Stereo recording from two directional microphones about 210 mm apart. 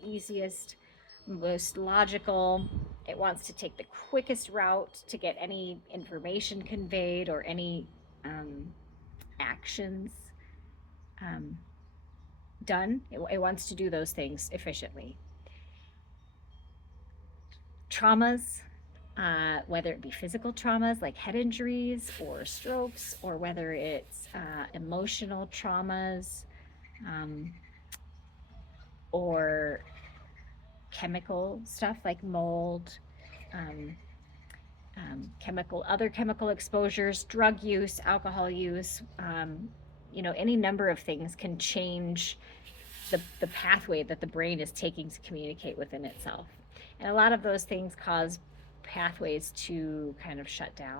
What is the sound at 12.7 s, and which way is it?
A woman's voice, 50° left (ahead or behind).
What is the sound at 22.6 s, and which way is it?
Speech, 40° left (ahead or behind).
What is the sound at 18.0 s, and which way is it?
Speech, 50° left (ahead or behind).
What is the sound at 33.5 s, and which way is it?
Speech, 45° left (ahead or behind).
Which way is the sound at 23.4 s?
55° left (ahead or behind).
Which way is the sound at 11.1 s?
50° left (ahead or behind).